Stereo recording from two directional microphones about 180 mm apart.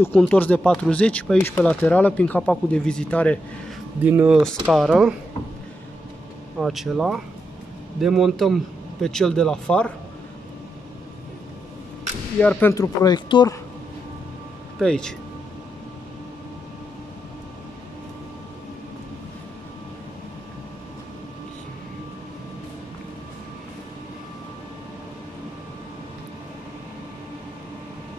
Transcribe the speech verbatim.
cu întors de patruzeci pe aici pe laterală, prin capacul de vizitare din scară, acela. Demontăm pe cel de la far, iar pentru proiector pe aici.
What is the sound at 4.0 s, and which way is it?
A man's voice, 10° right (ahead or behind).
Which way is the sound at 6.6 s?
Centre (ahead or behind).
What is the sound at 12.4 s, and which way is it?
Speech, 10° left (ahead or behind).